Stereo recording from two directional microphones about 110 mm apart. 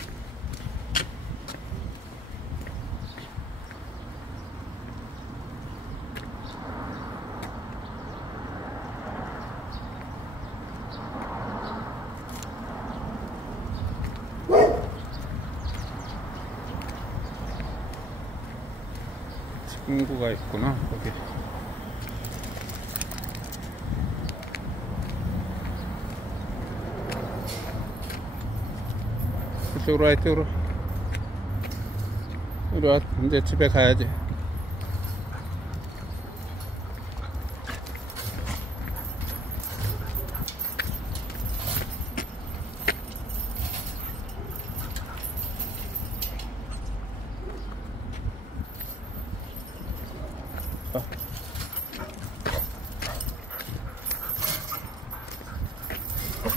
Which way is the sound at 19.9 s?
30° right (ahead or behind).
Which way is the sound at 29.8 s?
35° right (ahead or behind).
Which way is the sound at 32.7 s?
45° right (ahead or behind).